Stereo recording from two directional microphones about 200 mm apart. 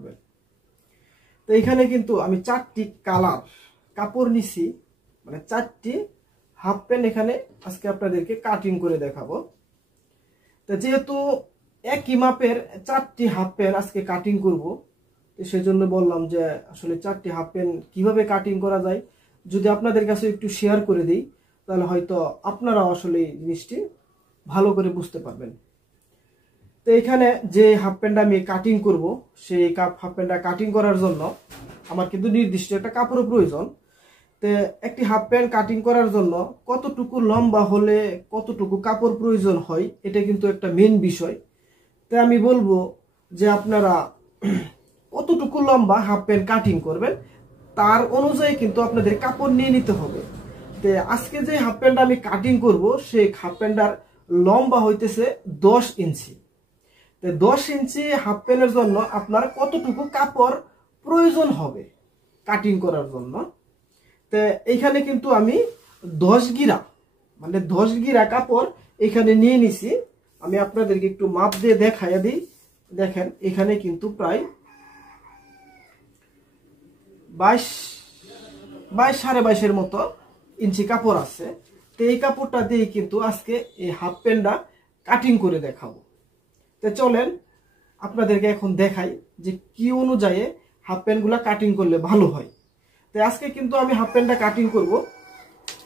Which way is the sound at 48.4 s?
5° left (ahead or behind).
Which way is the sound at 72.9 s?
5° left (ahead or behind).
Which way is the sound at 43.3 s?
10° left (ahead or behind).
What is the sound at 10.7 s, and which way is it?
Speech, 5° left (ahead or behind).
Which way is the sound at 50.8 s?
5° left (ahead or behind).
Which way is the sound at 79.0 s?
5° left (ahead or behind).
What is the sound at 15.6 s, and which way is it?
Speech, 5° left (ahead or behind).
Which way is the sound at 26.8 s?
5° left (ahead or behind).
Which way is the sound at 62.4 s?
5° left (ahead or behind).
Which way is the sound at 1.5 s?
5° left (ahead or behind).